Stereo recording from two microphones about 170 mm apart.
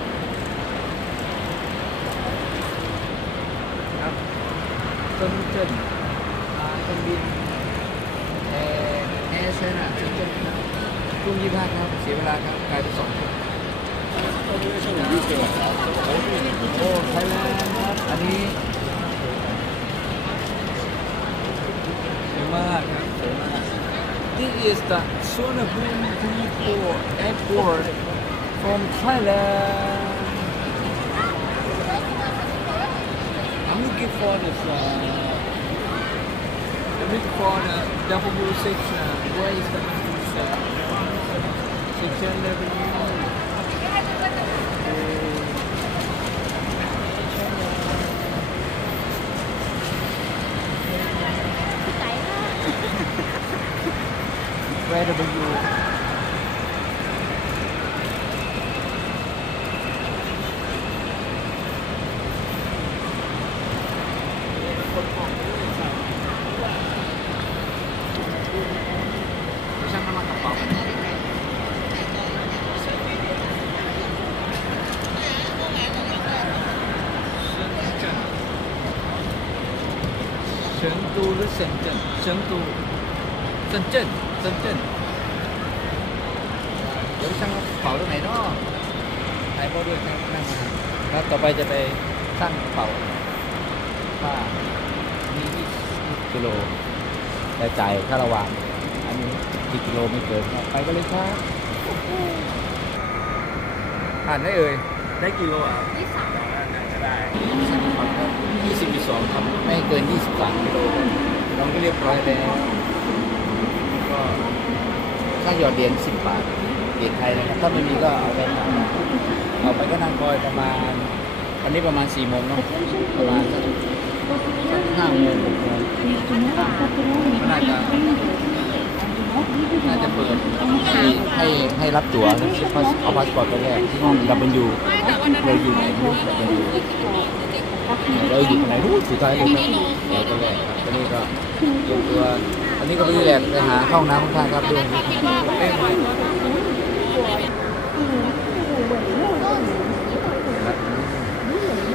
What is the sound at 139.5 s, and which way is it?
Speech, 50° right (ahead or behind).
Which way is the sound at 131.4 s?
25° right (ahead or behind).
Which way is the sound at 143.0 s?
30° right (ahead or behind).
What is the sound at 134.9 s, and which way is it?
Speech, 55° right (ahead or behind).